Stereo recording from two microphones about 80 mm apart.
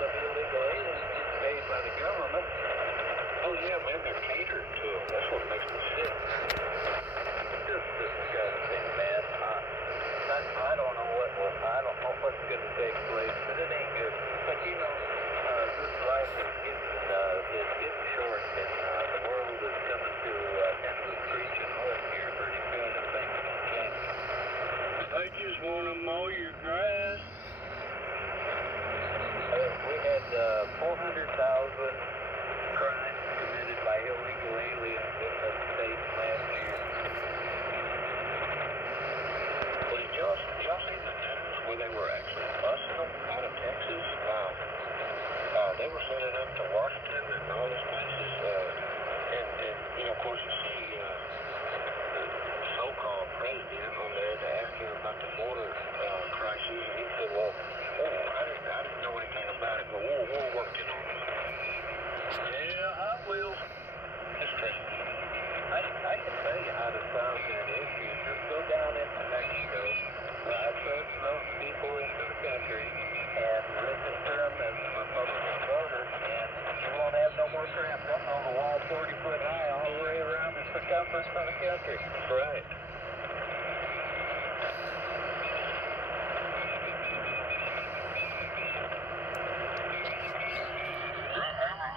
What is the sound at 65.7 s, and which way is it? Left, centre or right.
Radio, right.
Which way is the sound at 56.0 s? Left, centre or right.
Right.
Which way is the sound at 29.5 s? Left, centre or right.
Right.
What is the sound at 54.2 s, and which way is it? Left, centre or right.
Radio, right.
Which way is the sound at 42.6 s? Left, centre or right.
Right.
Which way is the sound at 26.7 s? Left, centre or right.
Right.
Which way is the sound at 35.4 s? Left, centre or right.
Right.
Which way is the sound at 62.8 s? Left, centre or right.
Right.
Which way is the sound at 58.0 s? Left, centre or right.
Right.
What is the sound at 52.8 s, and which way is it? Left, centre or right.
Vehicle, right.